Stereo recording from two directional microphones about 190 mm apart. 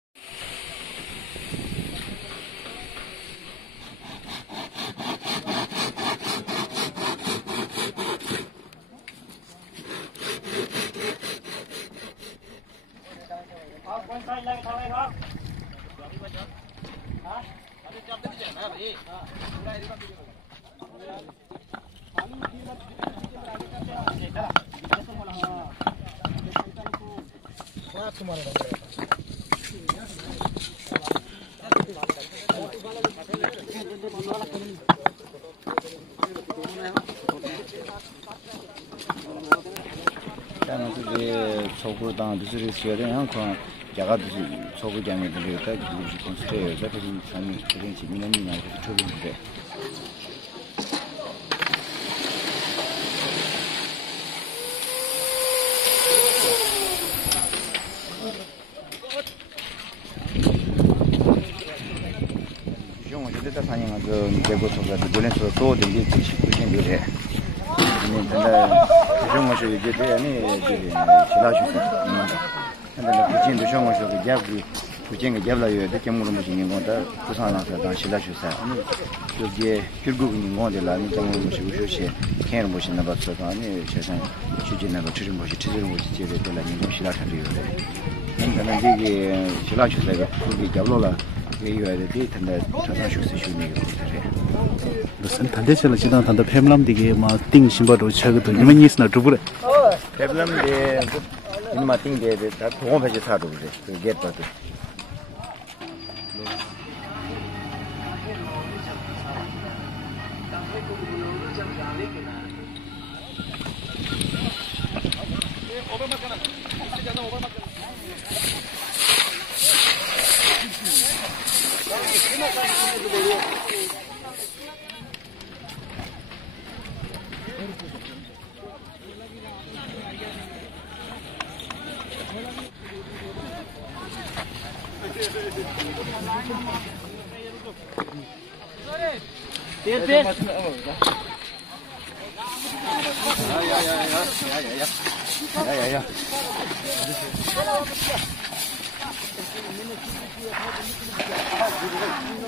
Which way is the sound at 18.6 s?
20° right (ahead or behind).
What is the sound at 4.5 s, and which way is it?
Sawing, 5° right (ahead or behind).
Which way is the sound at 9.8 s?
35° right (ahead or behind).